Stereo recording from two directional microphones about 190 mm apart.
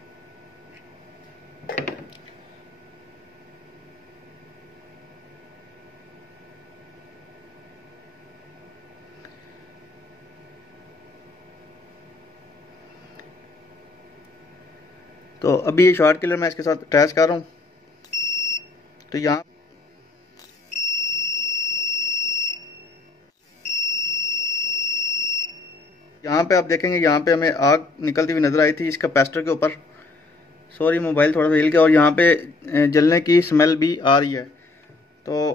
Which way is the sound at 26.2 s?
20° left (ahead or behind).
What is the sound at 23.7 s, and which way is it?
Smoke detector, 20° left (ahead or behind).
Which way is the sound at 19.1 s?
20° left (ahead or behind).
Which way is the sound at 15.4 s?
15° left (ahead or behind).